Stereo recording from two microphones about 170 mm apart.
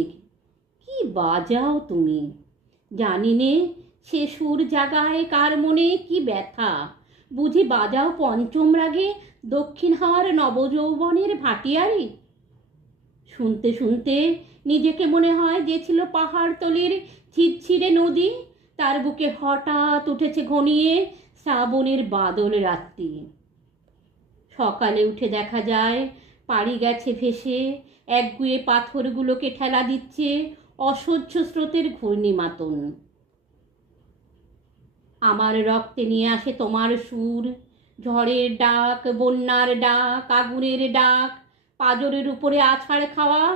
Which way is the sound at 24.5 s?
40° right (ahead or behind).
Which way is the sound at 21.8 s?
40° right (ahead or behind).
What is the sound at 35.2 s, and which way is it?
A woman's voice, 40° right (ahead or behind).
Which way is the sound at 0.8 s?
40° right (ahead or behind).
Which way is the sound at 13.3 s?
40° right (ahead or behind).